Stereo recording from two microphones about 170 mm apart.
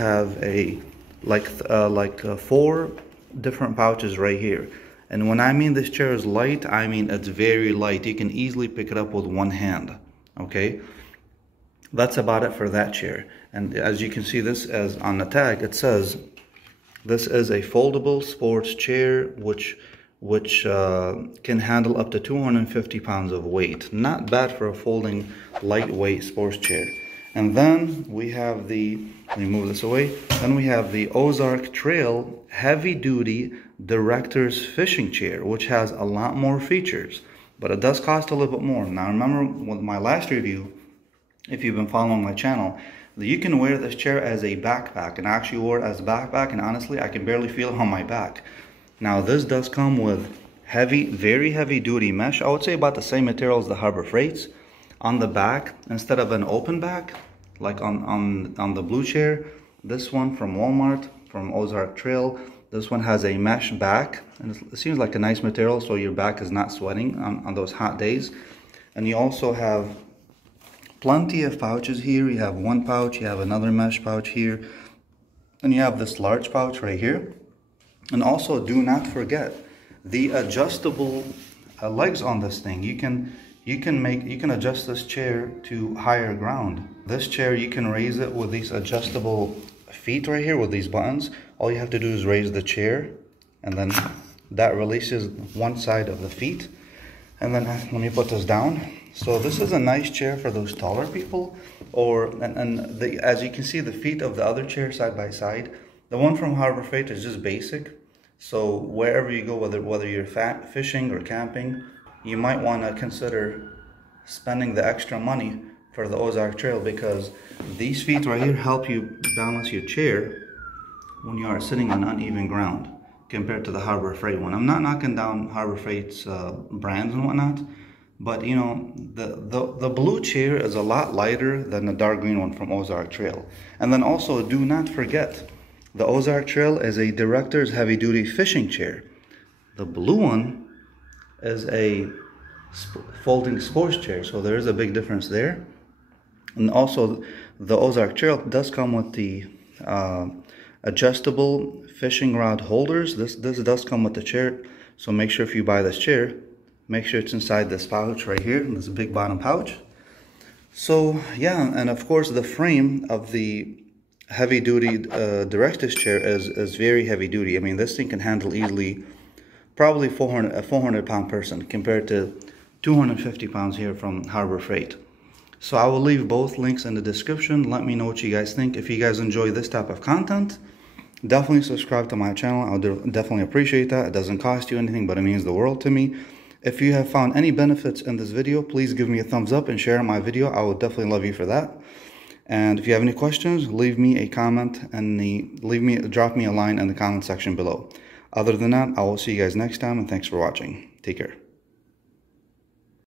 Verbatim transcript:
have a like uh, like uh, four different pouches right here. And when I mean this chair is light, I mean it's very light. You can easily pick it up with one hand. Okay, that's about it for that chair. And as you can see, this as on the tag, it says this is a foldable sports chair which which uh, can handle up to two hundred fifty pounds of weight. Not bad for a folding lightweight sports chair. And then we have the, let me move this away, then we have the Ozark Trail Heavy Duty Director's Fishing Chair, which has a lot more features, but it does cost a little bit more. Now remember with my last review, if you've been following my channel, that you can wear this chair as a backpack, and I actually wore it as a backpack, and honestly I can barely feel it on my back. Now this does come with heavy, very heavy duty mesh. I would say about the same material as the Harbor Freights. On the back, instead of an open back, like on, on, on the blue chair, this one from Walmart, from Ozark Trail, this one has a mesh back, and it seems like a nice material, so your back is not sweating on, on those hot days. And you also have plenty of pouches here. You have one pouch, you have another mesh pouch here, and you have this large pouch right here. And also, do not forget the adjustable uh, legs on this thing. You can you can make you can adjust this chair to higher ground. This chair, you can raise it with these adjustable feet right here with these buttons. All you have to do is raise the chair, and then that releases one side of the feet. And then let me put this down. So this is a nice chair for those taller people, or and, and the, as you can see, the feet of the other chair side by side. The one from Harbor Freight is just basic. So wherever you go, whether whether you're fat, fishing or camping, you might want to consider spending the extra money for the Ozark Trail, because these feet right here help you balance your chair when you are sitting on uneven ground compared to the Harbor Freight one. I'm not knocking down Harbor Freight's uh, brands and whatnot, but you know, the, the, the blue chair is a lot lighter than the dark green one from Ozark Trail. And then also, do not forget, the Ozark Trail is a director's heavy duty fishing chair. The blue one is a sp folding sports chair, so there is a big difference there. And also, the Ozark Trail does come with the uh, adjustable fishing rod holders. This, this does come with the chair, so make sure if you buy this chair, make sure it's inside this pouch right here, this big bottom pouch. So yeah, and of course the frame of the heavy duty uh, director's chair is, is very heavy duty. I mean, this thing can handle easily probably four hundred, a four hundred pound person compared to two hundred fifty pounds here from Harbor Freight. So I will leave both links in the description. Let me know what you guys think. If you guys enjoy this type of content, definitely subscribe to my channel. I'll definitely appreciate that. It doesn't cost you anything, but it means the world to me. If you have found any benefits in this video, please give me a thumbs up and share my video. I will definitely love you for that. And if you have any questions, leave me a comment and the leave me drop me a line in the comment section below. Other than that, I will see you guys next time, and thanks for watching. Take care.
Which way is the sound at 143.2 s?
5° right (ahead or behind).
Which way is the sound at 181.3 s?
Centre (ahead or behind).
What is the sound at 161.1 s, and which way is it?
Speech, 10° left (ahead or behind).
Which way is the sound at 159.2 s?
Centre (ahead or behind).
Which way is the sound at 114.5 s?
5° right (ahead or behind).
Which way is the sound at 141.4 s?
5° right (ahead or behind).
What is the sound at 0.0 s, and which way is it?
Speech, centre (ahead or behind).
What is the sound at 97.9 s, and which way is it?
Speech, 5° right (ahead or behind).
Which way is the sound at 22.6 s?
5° left (ahead or behind).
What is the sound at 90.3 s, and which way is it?
Speech, 5° left (ahead or behind).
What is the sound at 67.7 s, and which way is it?
Speech, 5° left (ahead or behind).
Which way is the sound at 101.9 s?
10° left (ahead or behind).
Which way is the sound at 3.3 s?
5° left (ahead or behind).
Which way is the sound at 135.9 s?
5° left (ahead or behind).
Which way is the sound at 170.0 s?
5° left (ahead or behind).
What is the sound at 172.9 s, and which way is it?
Speech, 10° right (ahead or behind).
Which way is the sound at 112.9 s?
5° right (ahead or behind).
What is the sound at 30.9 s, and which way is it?
A man's voice, 20° left (ahead or behind).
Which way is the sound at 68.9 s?
20° left (ahead or behind).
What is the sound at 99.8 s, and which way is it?
Speech, 5° right (ahead or behind).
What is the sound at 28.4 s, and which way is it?
A man's voice, 15° left (ahead or behind).